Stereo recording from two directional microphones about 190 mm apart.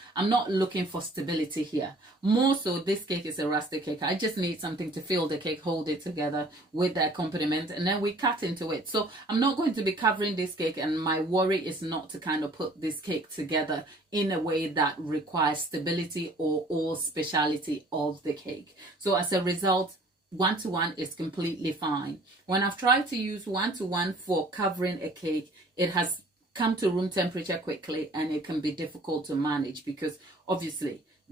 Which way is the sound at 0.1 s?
25° right (ahead or behind).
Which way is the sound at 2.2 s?
25° right (ahead or behind).